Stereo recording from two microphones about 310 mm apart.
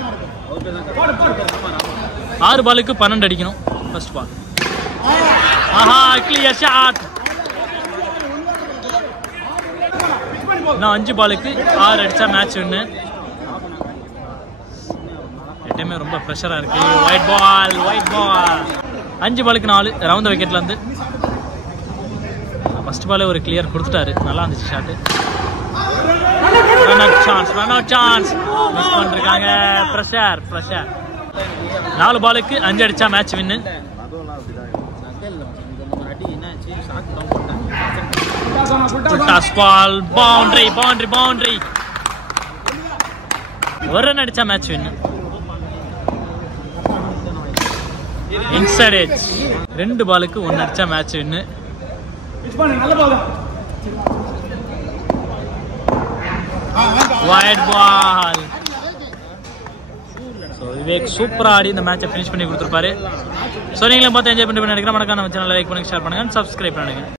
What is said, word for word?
ஆறு பாலுக்கு பன்னெண்டு அடிக்கணும் ஃபர்ஸ்ட் பால். ஆஹா கிளியர் ஷாட். நான் அஞ்சு பாலுக்கு ஆறு அடிச்சா மேட்ச் வின்னு. எட்டுமே ரொம்ப ப்ரெஷரா இருக்கு. White ball white ball. அஞ்சு பாலுக்கு நாலு ரவுண்ட் விக்கெட்ல இருந்து. ஃபர்ஸ்ட் பாலே ஒரு கிளியர் கொடுத்துட்டாரு. நல்லா இருந்துச்சு shot. Run out chance run out chance miss பண்ணிருக்காங்க. Pressure pressure. நாலு பாலுக்கு அஞ்சு அடிச்சா மேட்ச் வின்னு. பால் பவுண்டரி பவுண்டரி பவுண்டரி. ஒரு ரன் அடிச்சா மேட்ச் வின்னு. Inside edge. ரெண்டு பாலுக்கு ஒன்னு அடிச்சா மேட்ச் வின்னு. வைட் பால். ஸோ விவேக் சூப்பராக ஆடி இந்த மேட்சை ஃபினிஷ் பண்ணி கொடுத்துருப்பாரு. ஸோ நீங்களும் பார்த்து என்ஜாய் பண்ணி நினைக்கிறேன். மறக்காம நம்ம சேனலை லைக் பண்ணுங்க, ஷேர் பண்ணுங்க, சப்ஸ்கிரைப் பண்ணுங்க.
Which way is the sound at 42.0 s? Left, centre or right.
Right.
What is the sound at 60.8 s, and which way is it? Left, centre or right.
A man's voice, centre.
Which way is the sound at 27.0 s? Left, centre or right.
Centre.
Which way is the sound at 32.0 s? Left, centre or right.
Centre.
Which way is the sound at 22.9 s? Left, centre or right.
Centre.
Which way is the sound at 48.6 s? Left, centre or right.
Centre.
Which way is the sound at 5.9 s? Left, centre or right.
Centre.